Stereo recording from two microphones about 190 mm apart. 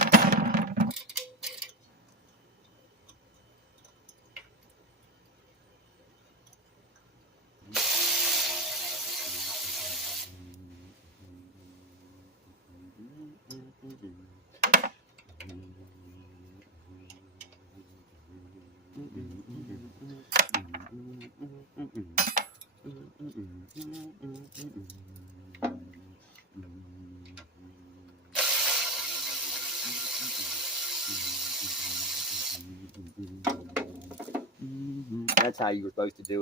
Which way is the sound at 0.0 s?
45° right (ahead or behind).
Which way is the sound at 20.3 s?
50° right (ahead or behind).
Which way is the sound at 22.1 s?
50° right (ahead or behind).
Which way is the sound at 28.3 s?
Centre (ahead or behind).